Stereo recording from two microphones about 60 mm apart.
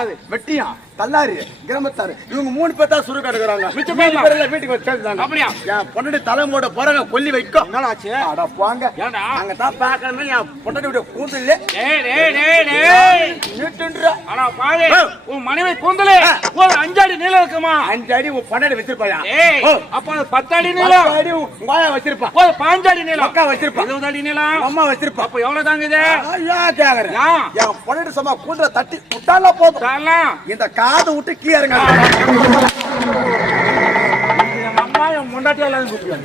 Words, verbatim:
வெட்டியா கல்லாரி கிராமத்தாரு இவங்க மூணு பேர் தான் சுருக்கு எடுக்கிறாங்க. மிச்ச பேர் இல்ல வீட்டுக்கு வச்சிருந்தாங்க. அப்படியே என் பொண்ணு தலைமோட போறாங்க கொல்லி வைக்கும். என்னடாச்சு? அட போங்க. ஏண்டா அங்க தான் பாக்கறேன்னா என் பொண்ணோட கூந்தல்ல டேய் டேய் டேய் டேய் நிட்டுன்றா. அட பாரு உன் மனைவி கூந்தலே ஒரு அஞ்சு அடி நீளம் இருக்குமா? அஞ்சு அடி உன் பொண்ணோட வச்சிருப்பாயா? ஏய் அப்ப பத்து அடி நீளம். பத்து அடி உங்க ஆயா வச்சிருப்பா. ஒரு பதினஞ்சு அடி நீளம் அக்கா வச்சிருப்பா. இருபது அடி நீளம் அம்மா வச்சிருப்பா. அப்ப எவ்வளவு தாங்க இது? ஐயா கேக்குறேன். என் பொண்ணோட சும்மா கூந்தல தட்டி விட்டால போதும். இந்த காது விட்டு கீழே இறங்க. அம்மா என் முண்டாட்டியால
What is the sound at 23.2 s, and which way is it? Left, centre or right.
Speech, right.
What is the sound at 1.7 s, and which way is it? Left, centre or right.
Speech, right.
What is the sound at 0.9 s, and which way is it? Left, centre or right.
A woman's voice, right.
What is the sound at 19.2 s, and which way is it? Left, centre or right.
A man's voice, centre.